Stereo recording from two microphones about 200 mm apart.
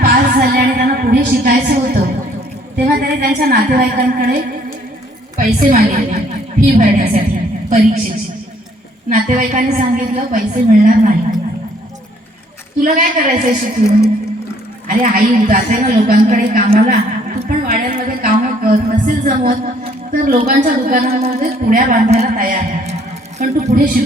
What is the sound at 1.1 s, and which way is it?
A woman's voice, 50° right (ahead or behind).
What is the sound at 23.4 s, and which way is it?
A woman's voice, 45° right (ahead or behind).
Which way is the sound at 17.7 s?
45° right (ahead or behind).